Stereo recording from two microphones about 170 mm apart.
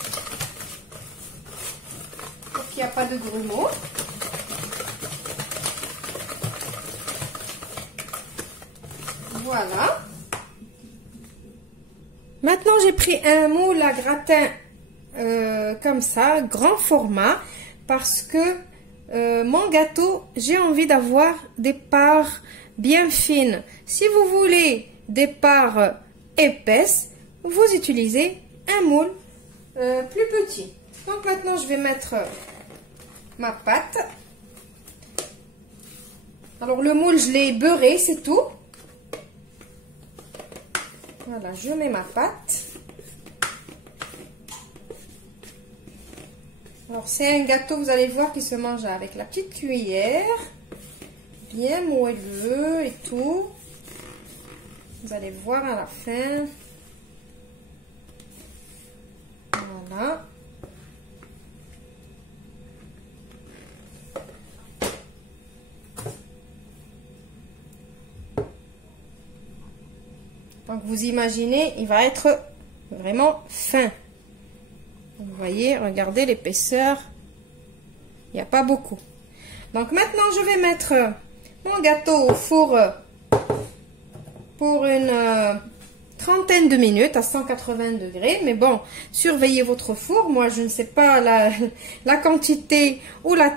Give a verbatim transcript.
pour qu'il n'y a pas de grumeaux. Voilà. Maintenant, j'ai pris un moule à gratin euh, comme ça, grand format, parce que euh, mon gâteau, j'ai envie d'avoir des parts bien fines. Si vous voulez des parts épaisses, vous utilisez un moule euh, plus petit. Donc maintenant, je vais mettre ma pâte. Alors le moule, je l'ai beurré, c'est tout. Voilà, je mets ma pâte. Alors c'est un gâteau, vous allez voir, qui se mange avec la petite cuillère. Bien moelleux et tout. Vous allez voir à la fin. Voilà. Donc vous imaginez, il va être vraiment fin. Vous voyez, regardez l'épaisseur. Il n'y a pas beaucoup. Donc maintenant, je vais mettre mon gâteau au four pour une trentaine de minutes à cent quatre-vingts degrés. Mais bon, surveillez votre four. Moi, je ne sais pas la, la quantité ou la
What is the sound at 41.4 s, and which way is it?
A woman's voice, 65° right (ahead or behind).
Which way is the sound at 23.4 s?
65° right (ahead or behind).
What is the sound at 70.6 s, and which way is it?
A woman's voice, 55° right (ahead or behind).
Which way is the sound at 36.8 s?
65° right (ahead or behind).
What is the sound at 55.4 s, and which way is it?
Speech, 65° right (ahead or behind).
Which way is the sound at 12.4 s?
45° right (ahead or behind).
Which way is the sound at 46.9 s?
65° right (ahead or behind).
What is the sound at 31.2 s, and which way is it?
A woman's voice, 65° right (ahead or behind).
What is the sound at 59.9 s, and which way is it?
Speech, 70° right (ahead or behind).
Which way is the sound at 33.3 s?
60° right (ahead or behind).